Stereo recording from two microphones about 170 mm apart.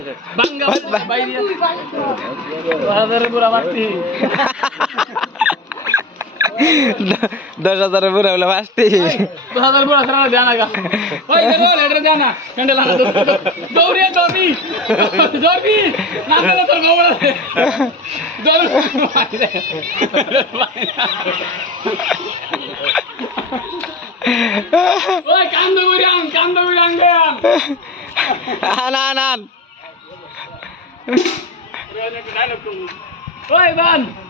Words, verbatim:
বাঙ্গা বাইরে দশ হাজারের পুরা মাস্তি দশ হাজারের পুরা হলো মাস্তি দশ হাজার পুরা ছাড়া জানা গা ওই দেখো লেটার জানা ক্যান্ডেল আনা দৌড়িয়ে দৌড়ি দৌড়ি না না তোর গোবর আছে দৌড় বাইরে ওই কান্দ বুড়াং কান্দ বুড়াং আন আন আন ওই বান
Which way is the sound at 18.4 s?
75° right (ahead or behind).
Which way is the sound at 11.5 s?
75° right (ahead or behind).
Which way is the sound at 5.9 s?
20° right (ahead or behind).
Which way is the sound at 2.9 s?
15° right (ahead or behind).